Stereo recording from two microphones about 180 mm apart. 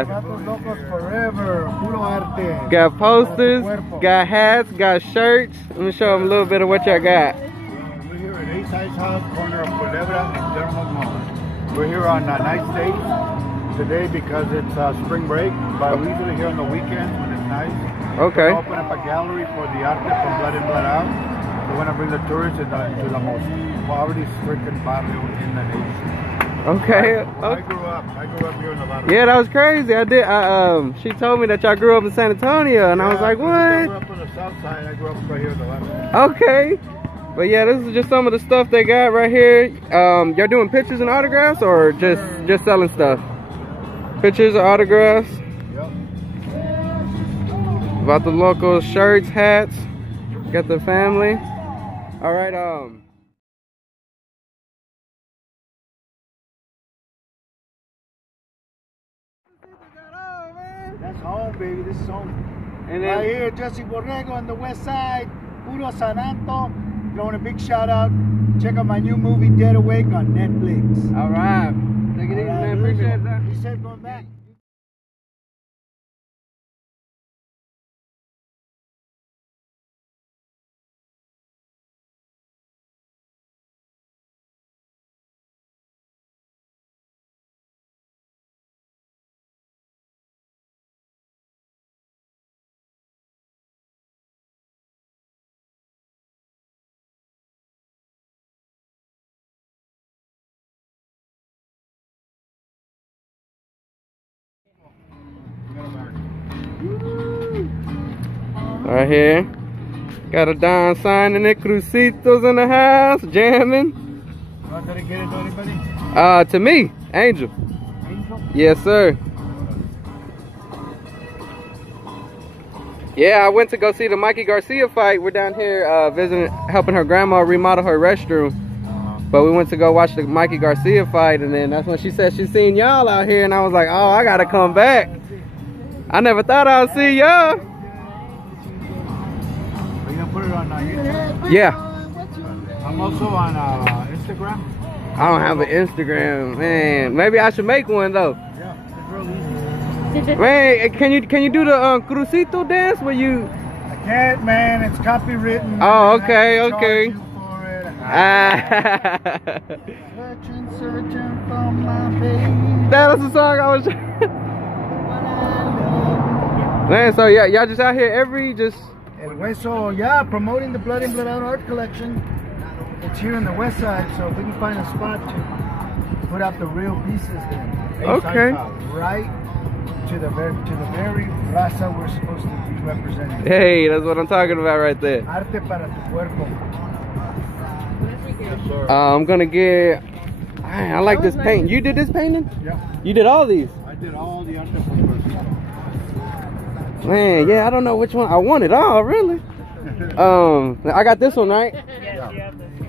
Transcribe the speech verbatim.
Gatos Locos forever. Puro arte. Got posters, got hats, got shirts. Let me show them a little bit of what y'all got. We're here at Ace Ice House, corner of Culebra and General Motors. We're here on uh, nice days today because it's uh, spring break, but we're usually here on the weekends when it's nice. Okay. We open up a gallery for the arte from Blood In, Blood Out. We want to bring the tourists into the, the most poverty-stricken barrio in the nation. Okay. I, well, okay. I grew up. I grew up here in Nevada. Yeah, that was crazy. I did. I, um, she told me that y'all grew up in San Antonio, and yeah, I was like, what? I grew up on the south side. I grew up right here in Nevada. Okay. But yeah, this is just some of the stuff they got right here. Um, y'all doing pictures and autographs, or just sure. just selling stuff? Pictures or autographs? Yep. About the local shirts, hats. Got the family. All right. Um. That's home, baby. This is home. And then, right here, Jesse Borrego on the west side, Puro San Anto. Throwing a big shout out. Check out my new movie, Dead Awake, on Netflix. All right. Take it easy, man. Appreciate that. He said going back. Right here, got a Don signing it. Crucitos in the house, jamming. Uh, did it get it to anybody? Uh, to me, Angel. Angel? Yes, sir. Yeah, I went to go see the Mikey Garcia fight. We're down here uh, visiting, helping her grandma remodel her restroom. Uh-huh. But we went to go watch the Mikey Garcia fight, and then that's when she said she seen y'all out here, and I was like, oh, I gotta come back. I never thought I'd see y'all. Put it on uh, YouTube? Yeah. I'm also on uh, Instagram. I don't have an Instagram, man. Maybe I should make one though. Yeah, it's real easy. Man, can you can you do the um, Crucito dance where you? I can't, man. It's copywritten. Oh, okay, okay. Ah. Searching, searching for my baby. That was the song I was. Man, so yeah, y'all just out here every just. So yeah, promoting the Blood In, Blood Out art collection. It's here on the west side, so if we can find a spot to put out the real pieces, then okay, right to the very to the very raza we're supposed to be representing. Hey, that's what I'm talking about right there. Arte para tu cuerpo. Uh, I'm gonna get. I like this paint. You did this painting? Yeah. You did all these? I did all the arte for Man, yeah, I don't know which one. I want it all, really. Um, I got this one, right? Yes, you have this.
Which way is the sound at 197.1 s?
20° left (ahead or behind).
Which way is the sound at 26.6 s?
10° right (ahead or behind).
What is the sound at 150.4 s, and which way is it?
Speech, 5° right (ahead or behind).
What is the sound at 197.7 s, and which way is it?
Speech, 30° left (ahead or behind).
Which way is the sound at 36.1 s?
15° right (ahead or behind).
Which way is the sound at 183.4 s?
5° left (ahead or behind).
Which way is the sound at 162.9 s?
20° left (ahead or behind).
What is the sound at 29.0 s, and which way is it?
Speech, 15° right (ahead or behind).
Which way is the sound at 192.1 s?
25° right (ahead or behind).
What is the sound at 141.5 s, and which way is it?
Speech, centre (ahead or behind).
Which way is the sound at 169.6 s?
Centre (ahead or behind).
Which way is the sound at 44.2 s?
Centre (ahead or behind).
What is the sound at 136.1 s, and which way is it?
Speech, 5° left (ahead or behind).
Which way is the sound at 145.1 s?
5° left (ahead or behind).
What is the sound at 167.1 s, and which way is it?
Speech, 20° left (ahead or behind).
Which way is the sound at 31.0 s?
5° right (ahead or behind).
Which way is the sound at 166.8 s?
10° left (ahead or behind).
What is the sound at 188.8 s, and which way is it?
Speech, 25° left (ahead or behind).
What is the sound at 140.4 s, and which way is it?
Music, 5° right (ahead or behind).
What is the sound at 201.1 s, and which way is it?
Speech, 25° left (ahead or behind).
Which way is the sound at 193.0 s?
40° right (ahead or behind).